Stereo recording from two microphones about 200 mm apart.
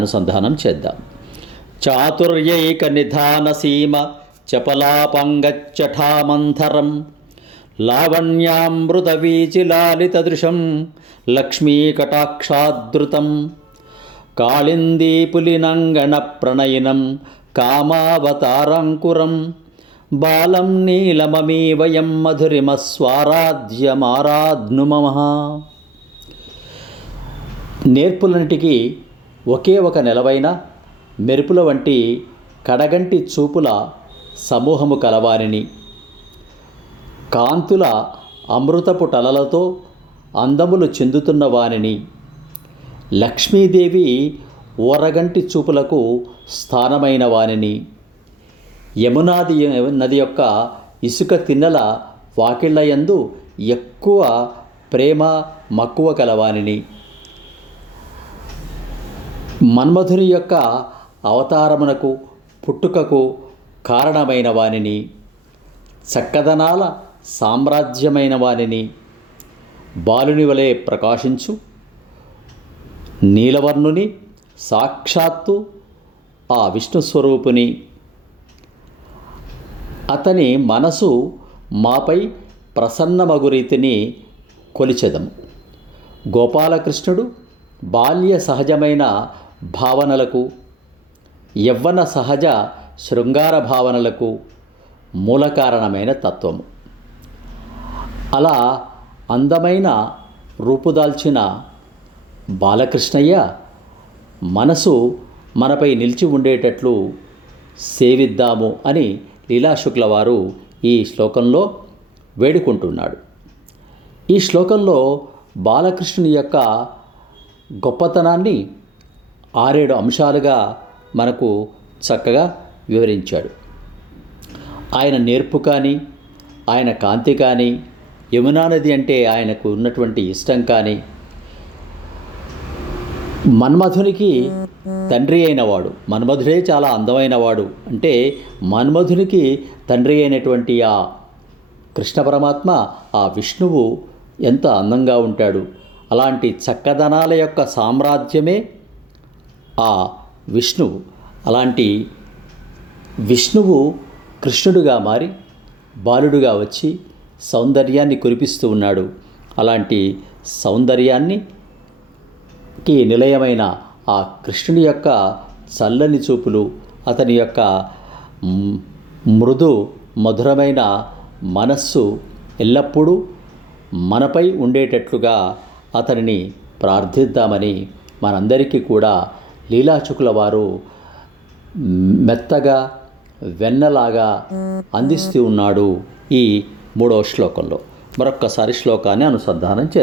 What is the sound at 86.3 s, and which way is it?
Speech, 25° right (ahead or behind).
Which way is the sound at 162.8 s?
20° right (ahead or behind).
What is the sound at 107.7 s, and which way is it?
Speech, 25° right (ahead or behind).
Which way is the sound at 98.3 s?
25° right (ahead or behind).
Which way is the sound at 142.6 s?
25° right (ahead or behind).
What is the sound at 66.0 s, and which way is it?
Speech, 30° right (ahead or behind).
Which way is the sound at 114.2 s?
25° right (ahead or behind).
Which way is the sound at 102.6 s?
25° right (ahead or behind).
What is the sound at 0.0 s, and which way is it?
A man's voice, 25° right (ahead or behind).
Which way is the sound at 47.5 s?
25° right (ahead or behind).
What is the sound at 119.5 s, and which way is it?
Speech, 25° right (ahead or behind).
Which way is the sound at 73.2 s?
25° right (ahead or behind).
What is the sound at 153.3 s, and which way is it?
Speech, 25° right (ahead or behind).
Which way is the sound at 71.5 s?
30° right (ahead or behind).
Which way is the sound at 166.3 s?
25° right (ahead or behind).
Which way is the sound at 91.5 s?
25° right (ahead or behind).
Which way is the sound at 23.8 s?
20° right (ahead or behind).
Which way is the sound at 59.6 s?
20° right (ahead or behind).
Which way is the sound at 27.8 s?
25° right (ahead or behind).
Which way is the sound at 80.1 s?
25° right (ahead or behind).